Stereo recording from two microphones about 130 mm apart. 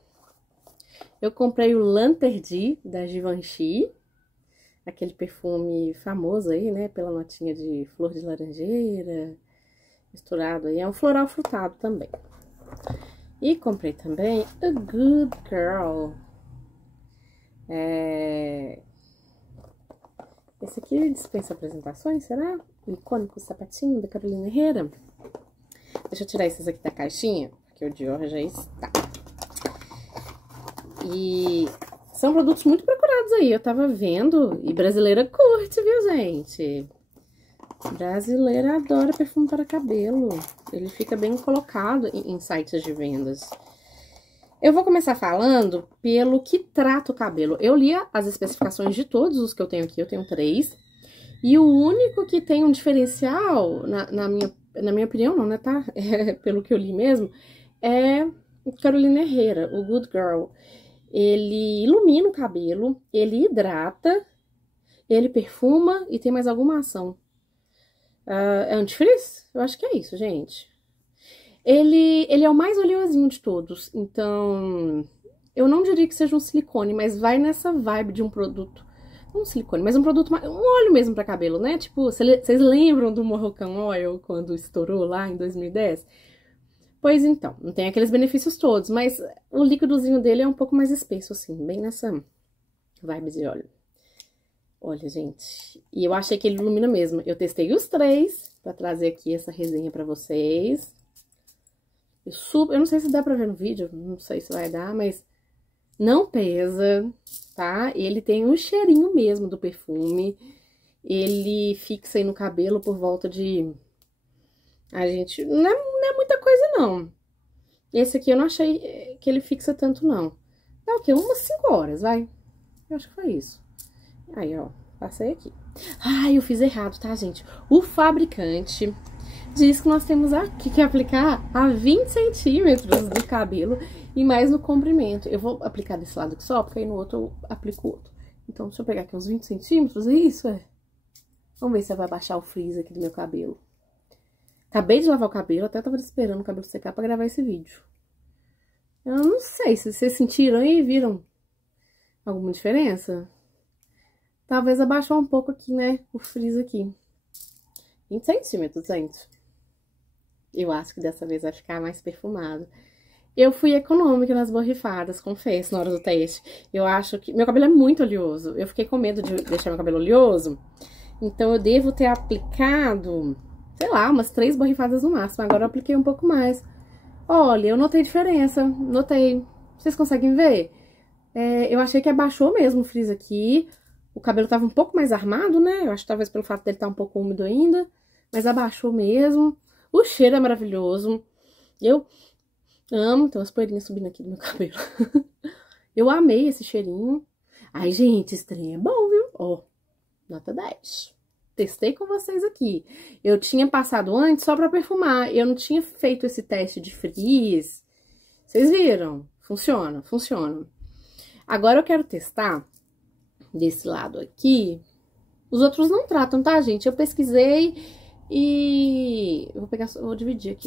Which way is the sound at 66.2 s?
5° right (ahead or behind).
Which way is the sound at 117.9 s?
5° right (ahead or behind).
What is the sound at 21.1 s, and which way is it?
Speech, 15° right (ahead or behind).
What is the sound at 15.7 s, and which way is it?
Speech, 15° right (ahead or behind).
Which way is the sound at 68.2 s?
5° right (ahead or behind).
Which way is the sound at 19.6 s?
5° right (ahead or behind).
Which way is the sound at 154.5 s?
15° right (ahead or behind).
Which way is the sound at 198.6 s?
15° right (ahead or behind).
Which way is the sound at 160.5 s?
15° right (ahead or behind).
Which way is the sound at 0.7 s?
5° right (ahead or behind).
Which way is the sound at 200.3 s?
5° right (ahead or behind).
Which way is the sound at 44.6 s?
5° right (ahead or behind).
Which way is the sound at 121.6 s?
15° right (ahead or behind).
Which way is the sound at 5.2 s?
15° right (ahead or behind).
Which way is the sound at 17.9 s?
25° right (ahead or behind).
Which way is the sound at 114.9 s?
5° right (ahead or behind).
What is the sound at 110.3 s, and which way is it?
A woman's voice, 10° right (ahead or behind).